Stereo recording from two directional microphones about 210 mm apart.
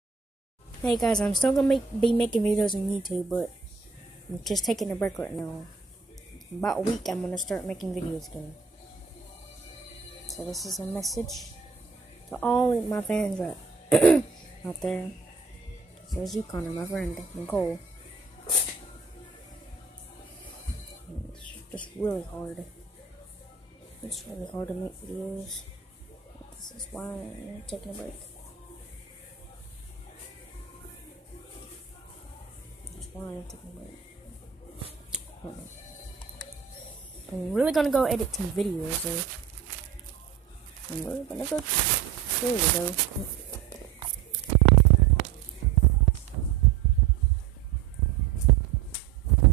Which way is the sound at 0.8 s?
Centre (ahead or behind).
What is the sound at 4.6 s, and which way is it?
Speech, centre (ahead or behind).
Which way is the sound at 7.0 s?
Centre (ahead or behind).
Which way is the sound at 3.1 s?
Centre (ahead or behind).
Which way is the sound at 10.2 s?
Centre (ahead or behind).